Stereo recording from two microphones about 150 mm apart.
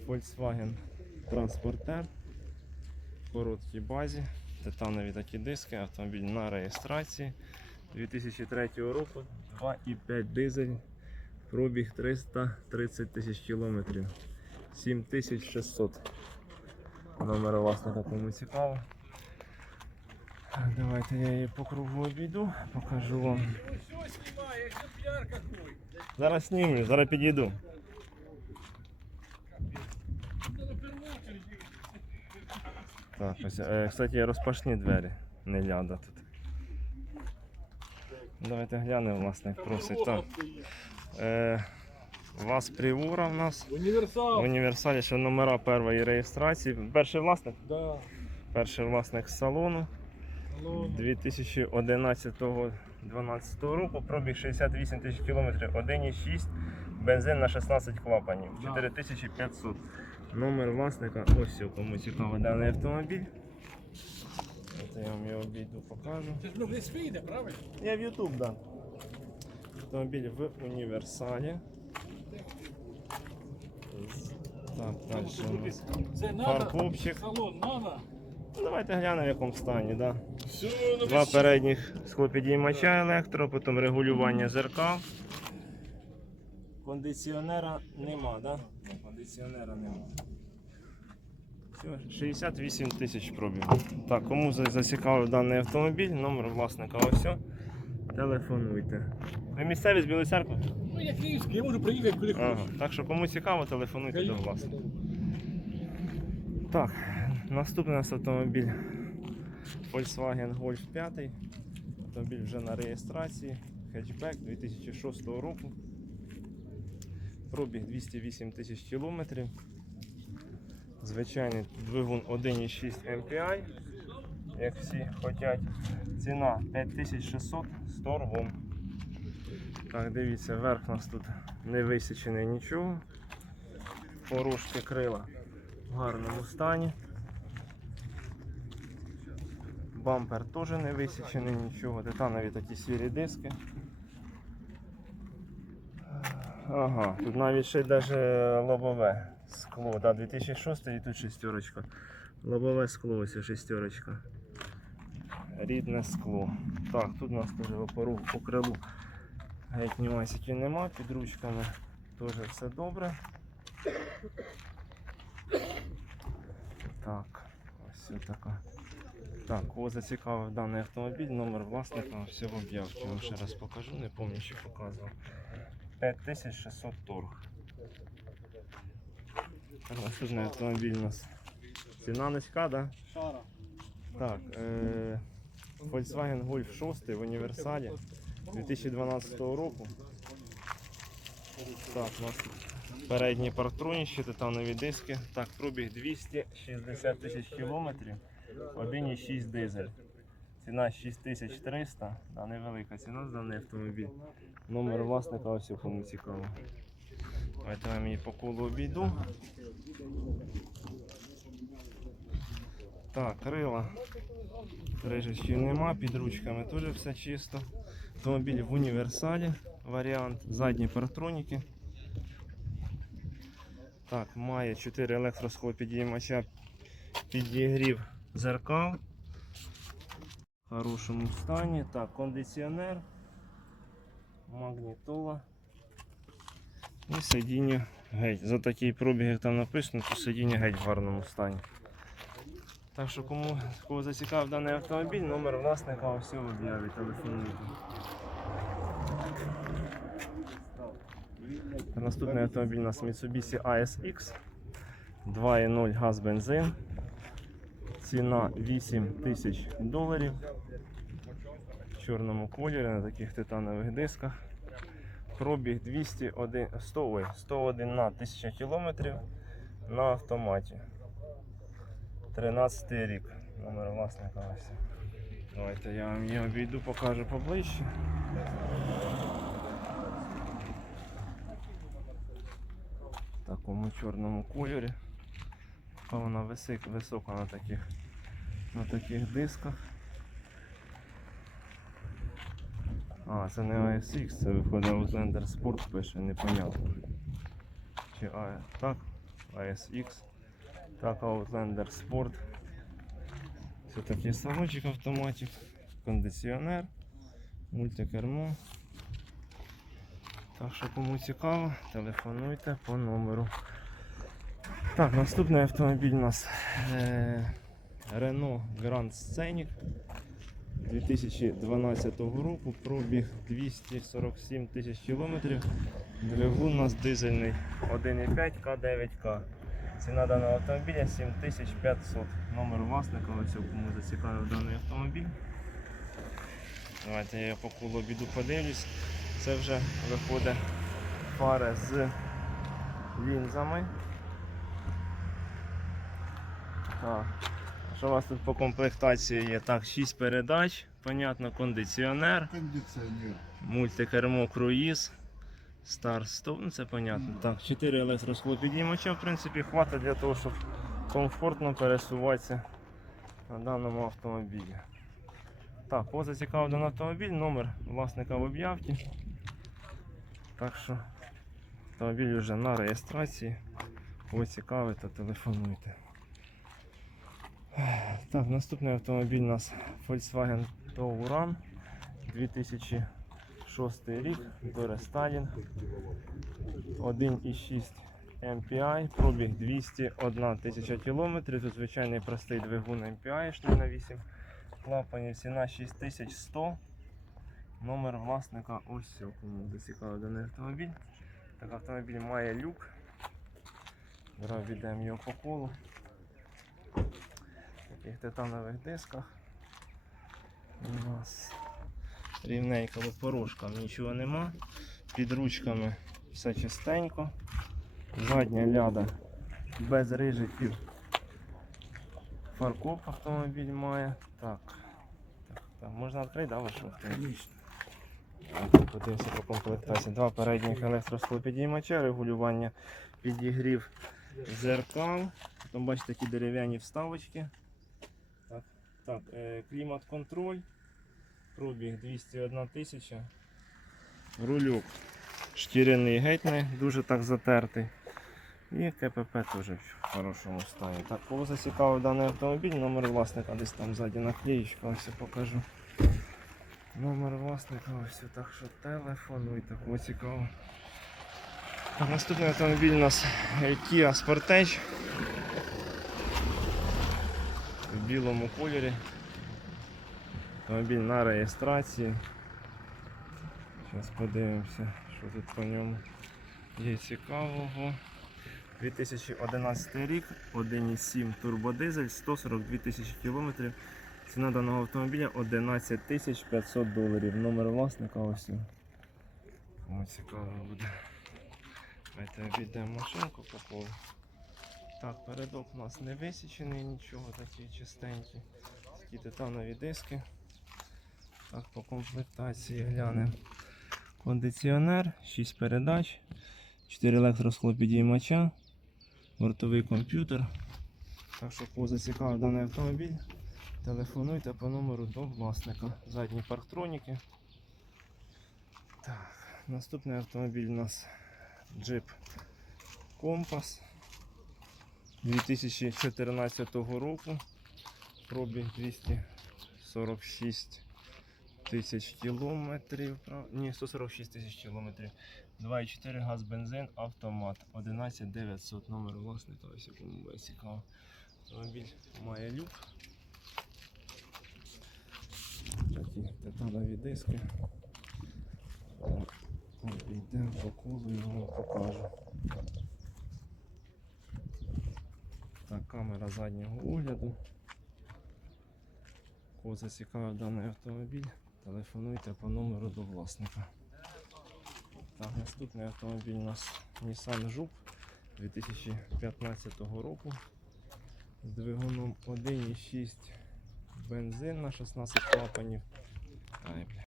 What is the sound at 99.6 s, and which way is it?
Speech, centre (ahead or behind).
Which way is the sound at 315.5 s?
40° right (ahead or behind).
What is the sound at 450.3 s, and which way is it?
Speech, 20° right (ahead or behind).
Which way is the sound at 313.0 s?
20° right (ahead or behind).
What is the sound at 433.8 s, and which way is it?
Speech, centre (ahead or behind).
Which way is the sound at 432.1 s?
35° right (ahead or behind).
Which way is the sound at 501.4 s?
Centre (ahead or behind).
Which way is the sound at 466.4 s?
35° left (ahead or behind).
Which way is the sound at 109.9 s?
Centre (ahead or behind).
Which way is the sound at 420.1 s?
20° right (ahead or behind).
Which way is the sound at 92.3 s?
5° right (ahead or behind).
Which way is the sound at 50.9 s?
50° right (ahead or behind).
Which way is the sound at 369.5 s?
Centre (ahead or behind).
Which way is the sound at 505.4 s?
Centre (ahead or behind).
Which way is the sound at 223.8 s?
Centre (ahead or behind).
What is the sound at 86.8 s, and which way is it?
A man's voice, 20° right (ahead or behind).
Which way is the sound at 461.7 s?
Centre (ahead or behind).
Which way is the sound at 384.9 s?
40° right (ahead or behind).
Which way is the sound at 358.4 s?
25° left (ahead or behind).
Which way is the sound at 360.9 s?
25° right (ahead or behind).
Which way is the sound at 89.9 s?
Centre (ahead or behind).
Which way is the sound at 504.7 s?
20° right (ahead or behind).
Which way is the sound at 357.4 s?
30° left (ahead or behind).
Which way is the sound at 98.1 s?
10° right (ahead or behind).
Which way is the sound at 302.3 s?
5° right (ahead or behind).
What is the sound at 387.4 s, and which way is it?
Speech, 45° right (ahead or behind).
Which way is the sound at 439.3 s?
Centre (ahead or behind).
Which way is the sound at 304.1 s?
15° right (ahead or behind).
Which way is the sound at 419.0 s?
Centre (ahead or behind).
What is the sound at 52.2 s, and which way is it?
Speech, 15° right (ahead or behind).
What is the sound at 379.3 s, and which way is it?
Speech, 40° right (ahead or behind).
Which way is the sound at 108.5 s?
25° right (ahead or behind).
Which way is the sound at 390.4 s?
45° right (ahead or behind).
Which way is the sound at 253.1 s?
40° right (ahead or behind).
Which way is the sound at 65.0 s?
15° left (ahead or behind).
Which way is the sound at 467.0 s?
35° left (ahead or behind).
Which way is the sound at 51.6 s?
40° right (ahead or behind).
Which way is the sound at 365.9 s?
15° right (ahead or behind).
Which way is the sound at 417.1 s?
10° right (ahead or behind).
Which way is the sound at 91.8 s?
15° right (ahead or behind).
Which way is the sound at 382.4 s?
40° right (ahead or behind).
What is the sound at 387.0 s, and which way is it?
Speech, 30° right (ahead or behind).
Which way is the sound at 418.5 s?
20° right (ahead or behind).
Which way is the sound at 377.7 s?
55° right (ahead or behind).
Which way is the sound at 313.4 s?
Centre (ahead or behind).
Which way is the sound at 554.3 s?
Centre (ahead or behind).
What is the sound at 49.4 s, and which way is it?
Speech, 30° right (ahead or behind).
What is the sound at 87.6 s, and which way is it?
Speech, 45° right (ahead or behind).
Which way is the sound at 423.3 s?
20° right (ahead or behind).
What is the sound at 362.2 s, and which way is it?
Speech, 25° right (ahead or behind).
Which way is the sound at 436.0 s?
Centre (ahead or behind).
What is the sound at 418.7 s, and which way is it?
Speech, 35° right (ahead or behind).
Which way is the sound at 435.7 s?
15° left (ahead or behind).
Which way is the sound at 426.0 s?
40° right (ahead or behind).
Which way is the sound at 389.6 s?
45° right (ahead or behind).